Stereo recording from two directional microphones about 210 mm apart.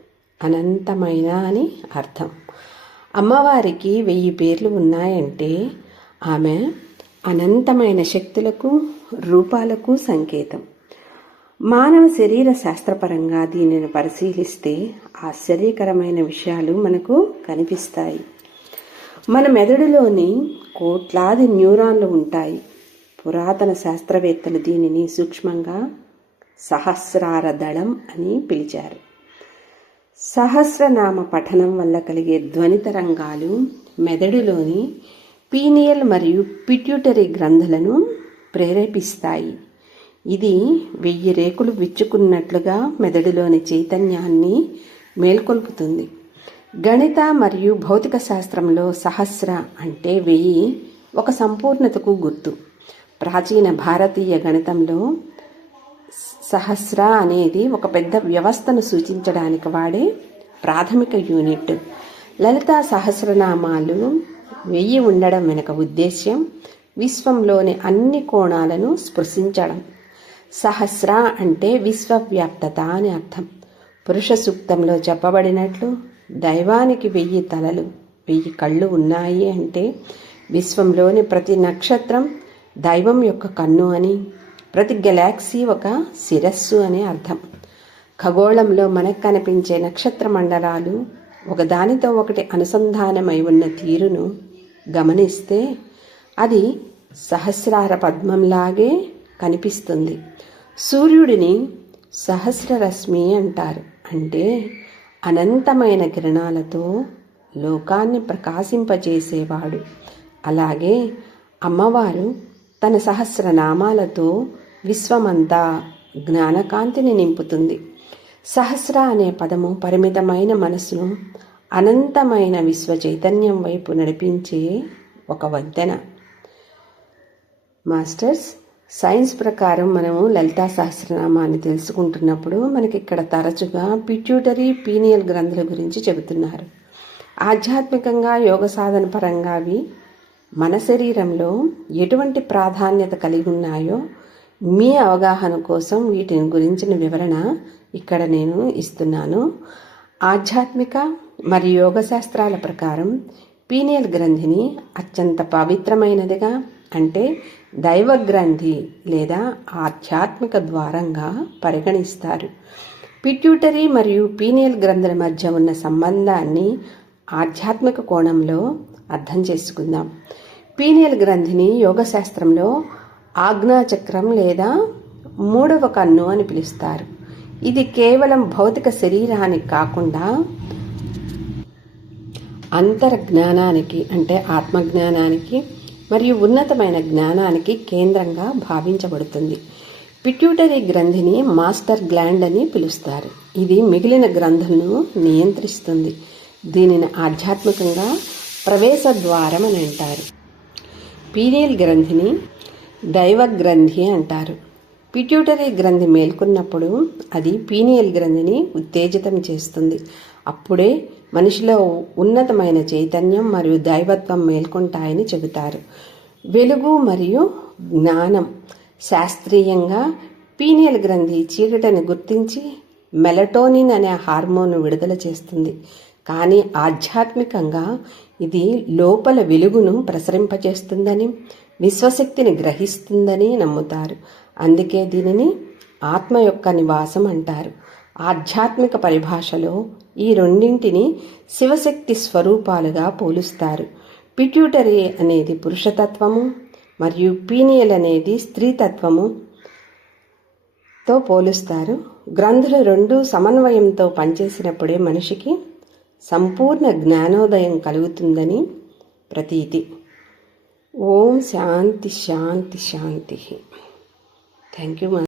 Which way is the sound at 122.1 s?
20° right (ahead or behind).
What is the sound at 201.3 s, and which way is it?
A woman's voice, 25° right (ahead or behind).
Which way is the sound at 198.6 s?
20° right (ahead or behind).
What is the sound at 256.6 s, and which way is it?
A woman's voice, 25° right (ahead or behind).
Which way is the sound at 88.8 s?
20° right (ahead or behind).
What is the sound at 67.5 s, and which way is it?
A woman's voice, 20° right (ahead or behind).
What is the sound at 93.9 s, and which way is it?
Speech, 5° left (ahead or behind).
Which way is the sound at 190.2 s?
25° right (ahead or behind).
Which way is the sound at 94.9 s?
20° right (ahead or behind).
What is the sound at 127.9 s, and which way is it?
A woman's voice, 15° right (ahead or behind).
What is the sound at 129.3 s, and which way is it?
Speech, 20° right (ahead or behind).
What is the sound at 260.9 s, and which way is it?
A woman's voice, 25° right (ahead or behind).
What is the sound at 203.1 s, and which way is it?
A woman's voice, 30° right (ahead or behind).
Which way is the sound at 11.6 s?
10° right (ahead or behind).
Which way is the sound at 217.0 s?
25° right (ahead or behind).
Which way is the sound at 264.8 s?
30° right (ahead or behind).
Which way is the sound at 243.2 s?
25° right (ahead or behind).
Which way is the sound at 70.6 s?
20° right (ahead or behind).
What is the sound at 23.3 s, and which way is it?
A woman's voice, 15° right (ahead or behind).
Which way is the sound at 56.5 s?
15° right (ahead or behind).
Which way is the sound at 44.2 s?
15° right (ahead or behind).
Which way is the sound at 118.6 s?
20° right (ahead or behind).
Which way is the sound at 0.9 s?
20° right (ahead or behind).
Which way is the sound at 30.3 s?
15° right (ahead or behind).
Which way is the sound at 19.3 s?
10° right (ahead or behind).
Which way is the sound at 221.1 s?
25° right (ahead or behind).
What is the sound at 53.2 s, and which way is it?
A woman's voice, 15° right (ahead or behind).